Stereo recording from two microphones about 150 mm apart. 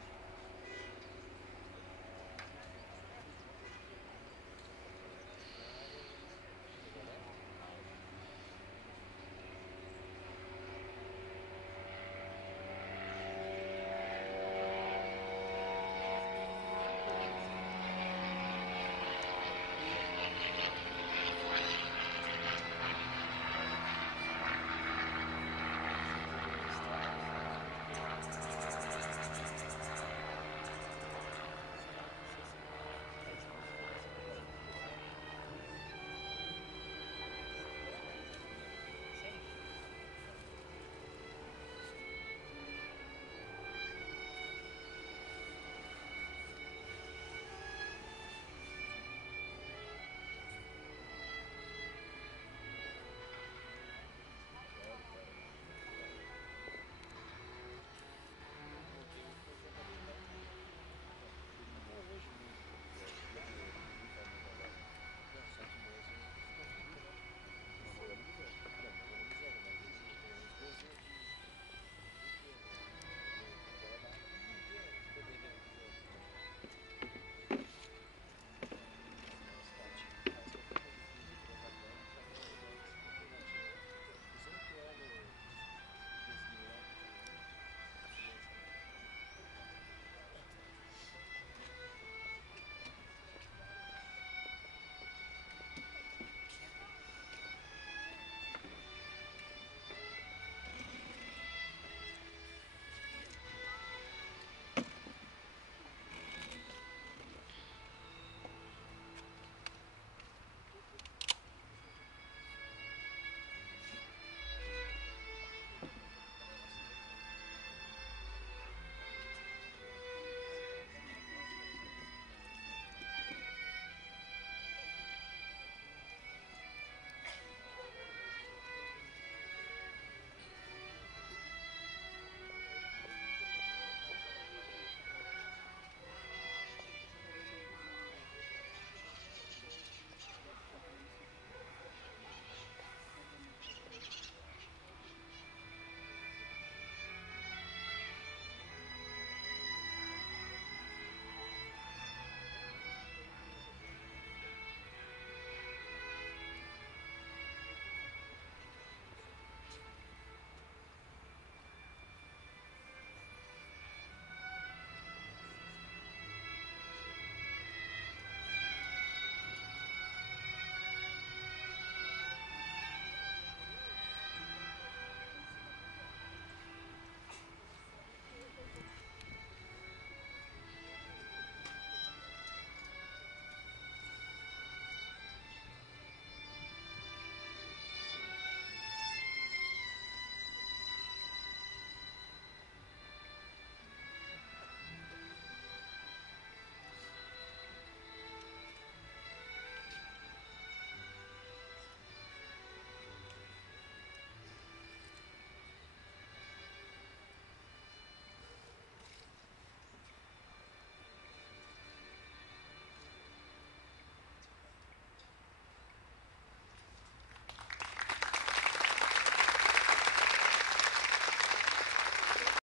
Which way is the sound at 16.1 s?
55° right (ahead or behind).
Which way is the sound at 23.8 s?
25° right (ahead or behind).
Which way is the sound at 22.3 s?
35° right (ahead or behind).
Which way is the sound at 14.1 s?
55° right (ahead or behind).